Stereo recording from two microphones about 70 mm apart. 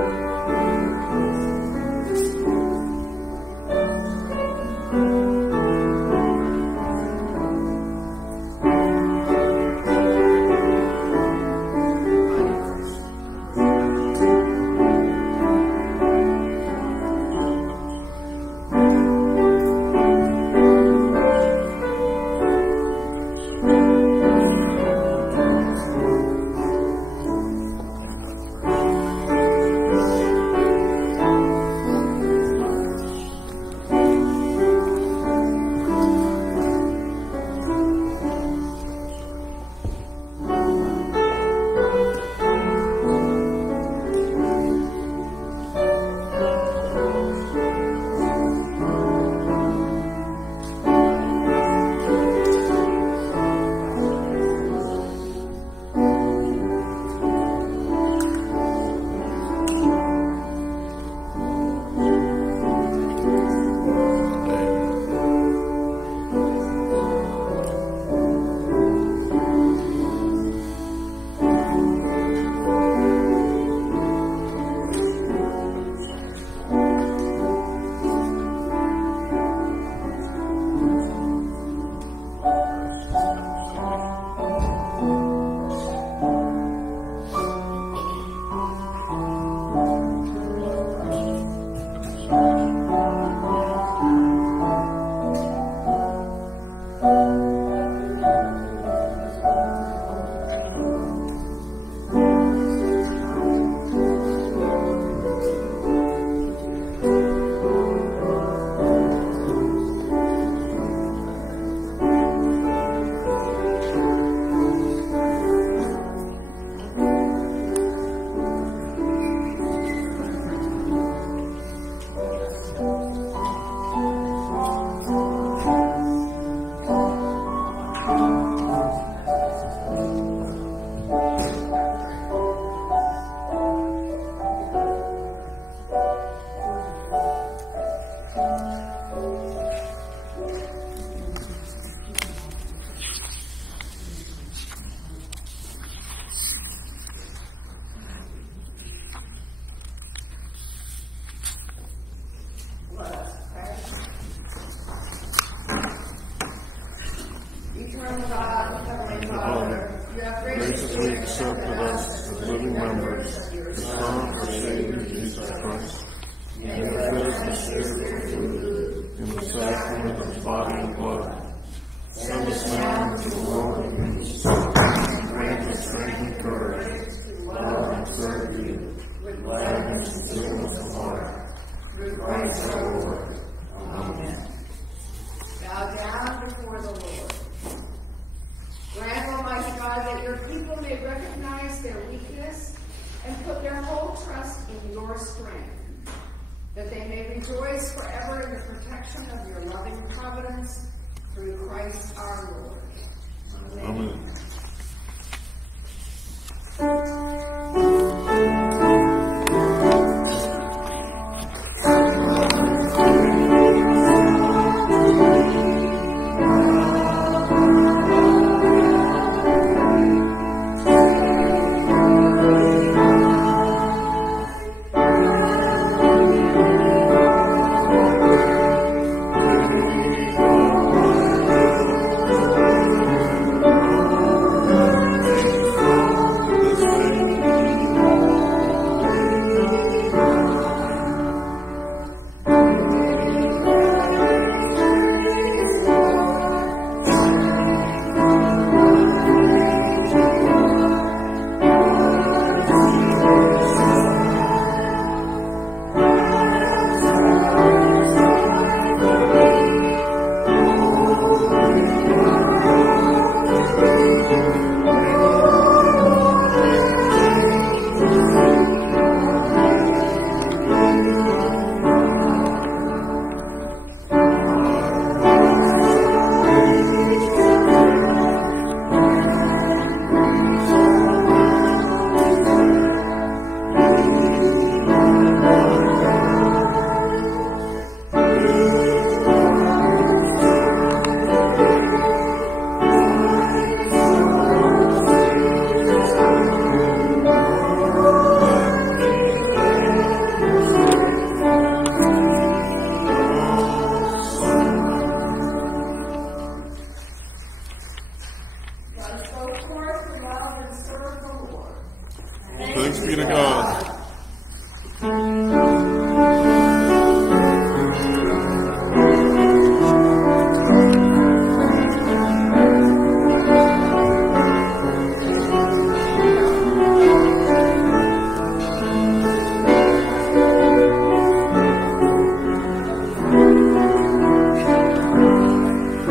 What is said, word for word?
graciously accepted us as living members, the Son of our Savior Jesus Christ, and fed us with spiritual food in the sacrament of His body and blood. Send us now into the world of peace, and grant us strength and courage to love and serve you with gladness and singleness of heart. Through Christ our Lord. Amen. Bow down before the Lord. Grant, Almighty God, that your people may recognize their weakness and put their whole trust in your strength, that they may rejoice forever in the protection of your loving providence through Christ our Lord. Amen. Amen.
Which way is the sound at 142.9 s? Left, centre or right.
Left.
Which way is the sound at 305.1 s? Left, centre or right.
Right.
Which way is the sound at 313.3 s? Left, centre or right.
Centre.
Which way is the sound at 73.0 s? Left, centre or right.
Centre.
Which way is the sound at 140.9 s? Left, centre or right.
Centre.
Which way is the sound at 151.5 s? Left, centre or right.
Centre.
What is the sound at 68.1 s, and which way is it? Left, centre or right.
Music, right.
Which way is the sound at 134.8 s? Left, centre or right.
Centre.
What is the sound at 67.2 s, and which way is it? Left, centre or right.
Music, centre.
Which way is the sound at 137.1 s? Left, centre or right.
Centre.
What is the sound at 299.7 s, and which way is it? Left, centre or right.
Music, right.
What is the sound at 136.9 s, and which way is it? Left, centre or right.
Music, right.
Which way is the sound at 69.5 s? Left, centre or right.
Centre.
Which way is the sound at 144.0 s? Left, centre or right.
Centre.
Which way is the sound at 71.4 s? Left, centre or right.
Centre.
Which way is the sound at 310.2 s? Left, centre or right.
Left.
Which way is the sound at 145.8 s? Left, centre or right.
Left.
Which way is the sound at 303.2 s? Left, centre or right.
Centre.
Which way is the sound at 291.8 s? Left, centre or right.
Right.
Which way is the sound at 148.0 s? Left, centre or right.
Left.